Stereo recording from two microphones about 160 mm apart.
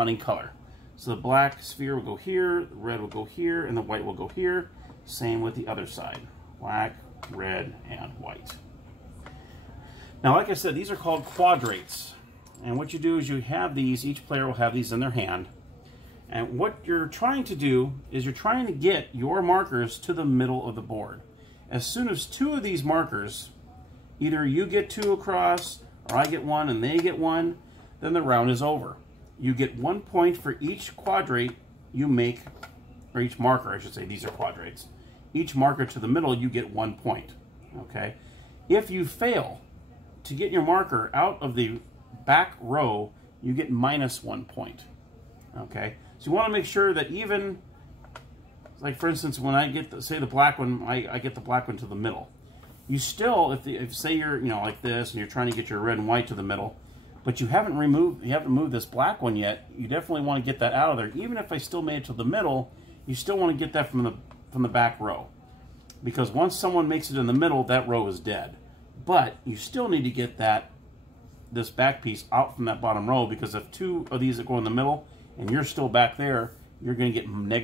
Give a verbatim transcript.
running color. So the black sphere will go here, the red will go here, and the white will go here. Same with the other side. Black, red, and white. Now, like I said, these are called quadrates. And what you do is you have these, each player will have these in their hand. And what you're trying to do is you're trying to get your markers to the middle of the board. As soon as two of these markers, either you get two across, or I get one and they get one, then the round is over. You get one point for each quadrate you make, or each marker, I should say, these are quadrates. Each marker to the middle, you get one point, okay? If you fail to get your marker out of the back row, you get minus one point, okay? So you want to make sure that even, like for instance, when I get, the, say the black one, I, I get the black one to the middle. You still, if, the, if say you're, you know, like this, and you're trying to get your red and white to the middle, but you haven't removed, you haven't moved this black one yet, you definitely want to get that out of there. Even if I still made it to the middle, you still want to get that from the, from the back row. Because once someone makes it in the middle, that row is dead. But you still need to get that, this back piece out from that bottom row, because if two of these that go in the middle, and you're still back there, you're going to get negative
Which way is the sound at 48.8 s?
25° right (ahead or behind).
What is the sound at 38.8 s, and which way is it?
Speech, 30° right (ahead or behind).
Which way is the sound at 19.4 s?
20° right (ahead or behind).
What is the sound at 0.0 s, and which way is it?
Speech, 30° right (ahead or behind).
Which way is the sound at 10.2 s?
35° right (ahead or behind).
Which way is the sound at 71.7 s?
30° right (ahead or behind).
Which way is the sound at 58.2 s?
35° right (ahead or behind).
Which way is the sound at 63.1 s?
25° right (ahead or behind).